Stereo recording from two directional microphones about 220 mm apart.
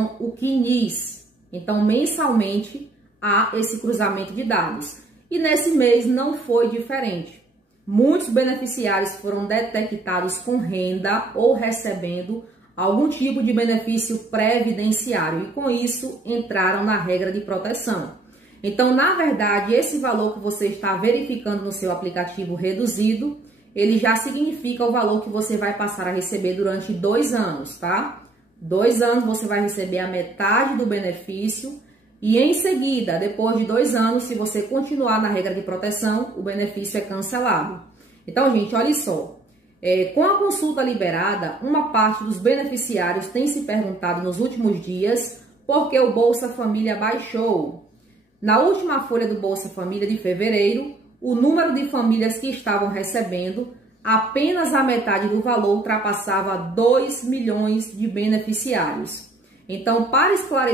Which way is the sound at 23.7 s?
5° left (ahead or behind).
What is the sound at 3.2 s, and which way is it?
A woman's voice, 10° left (ahead or behind).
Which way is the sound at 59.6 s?
10° left (ahead or behind).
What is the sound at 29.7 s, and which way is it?
A woman's voice, 10° left (ahead or behind).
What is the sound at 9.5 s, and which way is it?
A woman's voice, 10° left (ahead or behind).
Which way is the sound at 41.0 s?
5° left (ahead or behind).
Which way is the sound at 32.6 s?
10° left (ahead or behind).